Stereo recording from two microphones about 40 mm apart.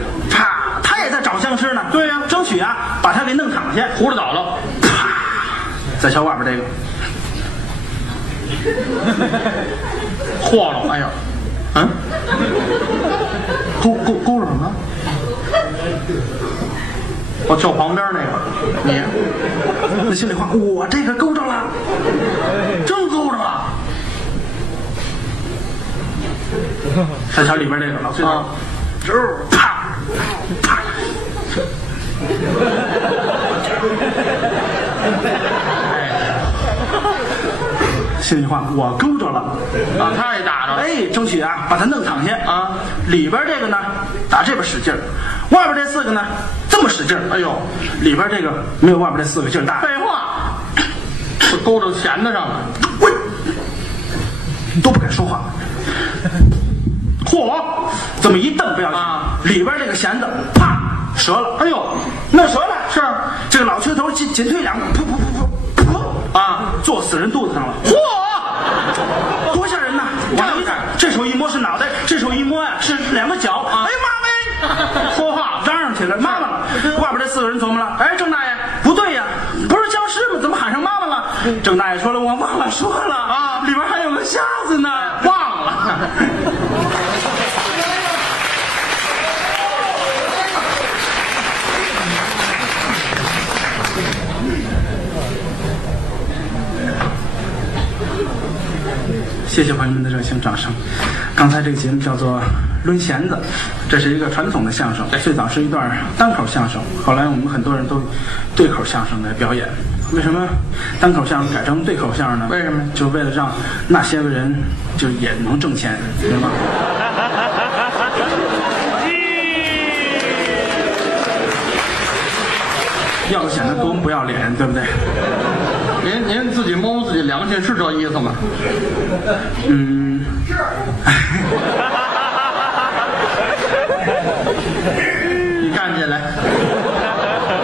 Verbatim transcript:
啪，他也在找僵尸呢。对呀、啊，争取啊把他给弄躺下，糊了倒了。啪，再瞧外边这个，晃了，哎呀，嗯，勾勾勾着什么？我就旁边那个，你那心里话，我这个勾着了，真勾着了。再瞧里边这个老崔头，这、啊、啪啪，心里话，我勾着了啊，他也打着了，哎，争取啊把他弄躺下啊。里边这个呢，打这边使劲儿，外边这四个呢，这么使劲儿，哎呦，里边这个没有外边这四个劲儿大。废话，我勾着弦子上了，喂，都不敢说话。嚯，这么一蹬不要紧啊，里边这个弦子啪折了，哎呦，弄折了。是这个老崔头紧紧退两步，噗噗噗噗噗啊，坐死人肚子上了。嚯，多吓人呐！我看，这手一摸是脑袋，这手一摸呀、啊、是两个脚。啊、哎妈喂，说话嚷嚷起来，妈妈了！外边这四个人琢磨了，哎，郑大爷不对呀，不是僵尸吗？怎么喊上妈妈了？郑大爷说了，我忘了说了啊，里边还有个瞎子呢，忘了。谢谢朋友们的热情掌声。刚才这个节目叫做抡弦子，这是一个传统的相声，最早是一段单口相声，后来我们很多人都对口相声来表演。为什么单口相声改成对口相声呢？为什么？就为了让那些个人就也能挣钱，明白吗？要显得多么不要脸，对不对？您您自己摸摸自己良心，是这意思吗？嗯，是。你站起来。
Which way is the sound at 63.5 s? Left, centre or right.
Left.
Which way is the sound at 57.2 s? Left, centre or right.
Left.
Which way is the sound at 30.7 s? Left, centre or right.
Left.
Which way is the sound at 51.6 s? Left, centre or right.
Left.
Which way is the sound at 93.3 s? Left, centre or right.
Centre.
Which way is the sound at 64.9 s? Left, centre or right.
Left.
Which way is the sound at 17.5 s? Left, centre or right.
Left.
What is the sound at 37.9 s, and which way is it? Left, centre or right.
A man's voice, left.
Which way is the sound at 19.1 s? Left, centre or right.
Right.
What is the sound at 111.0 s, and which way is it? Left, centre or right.
A man's voice, left.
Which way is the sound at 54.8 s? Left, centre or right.
Left.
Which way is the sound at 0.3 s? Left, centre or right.
Left.